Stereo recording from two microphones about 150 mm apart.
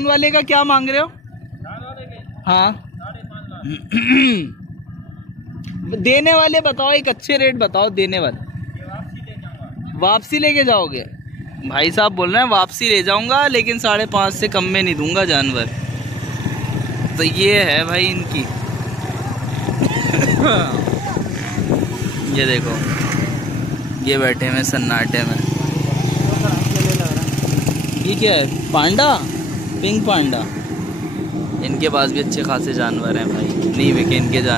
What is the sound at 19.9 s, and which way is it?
Vehicle, 35° right (ahead or behind).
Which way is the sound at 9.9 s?
80° left.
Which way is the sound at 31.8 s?
10° right (ahead or behind).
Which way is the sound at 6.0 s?
55° left (ahead or behind).